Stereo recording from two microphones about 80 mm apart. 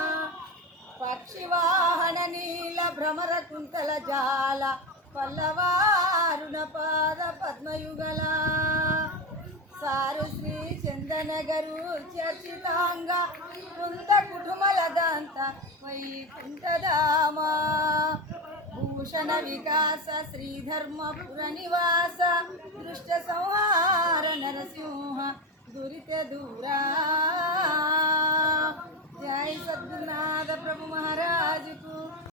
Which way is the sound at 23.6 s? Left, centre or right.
Right.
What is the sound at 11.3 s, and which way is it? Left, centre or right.
Music, right.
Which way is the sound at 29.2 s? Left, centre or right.
Right.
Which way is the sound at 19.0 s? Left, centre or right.
Right.